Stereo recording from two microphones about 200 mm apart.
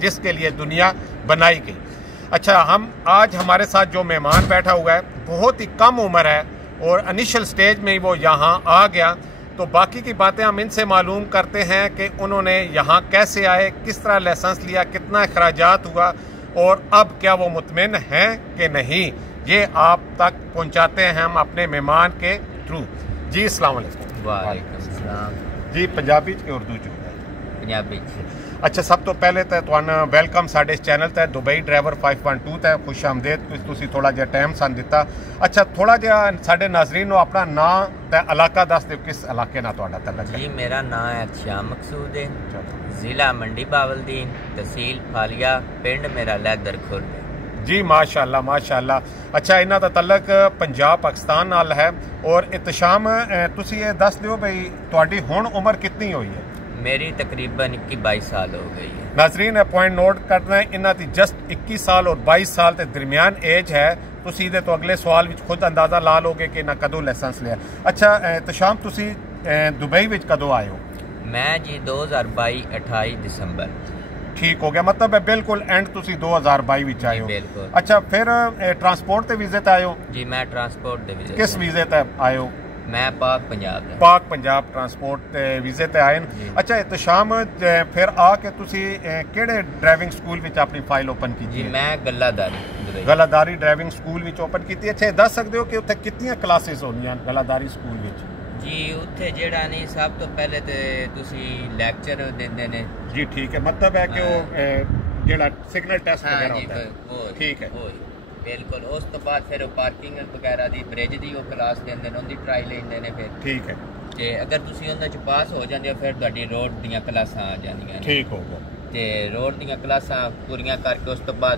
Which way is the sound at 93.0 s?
5° right (ahead or behind).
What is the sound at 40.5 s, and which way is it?
Speech, 10° left (ahead or behind).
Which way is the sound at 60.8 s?
10° right (ahead or behind).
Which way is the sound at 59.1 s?
10° right (ahead or behind).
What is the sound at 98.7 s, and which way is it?
Speech, 40° left (ahead or behind).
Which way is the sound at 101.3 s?
50° left (ahead or behind).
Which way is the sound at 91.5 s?
10° left (ahead or behind).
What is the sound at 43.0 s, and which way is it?
Speech, 10° left (ahead or behind).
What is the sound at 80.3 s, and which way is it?
Speech, 10° left (ahead or behind).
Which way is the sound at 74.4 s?
10° right (ahead or behind).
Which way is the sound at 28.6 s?
5° right (ahead or behind).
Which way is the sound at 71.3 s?
10° left (ahead or behind).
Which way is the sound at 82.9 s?
5° left (ahead or behind).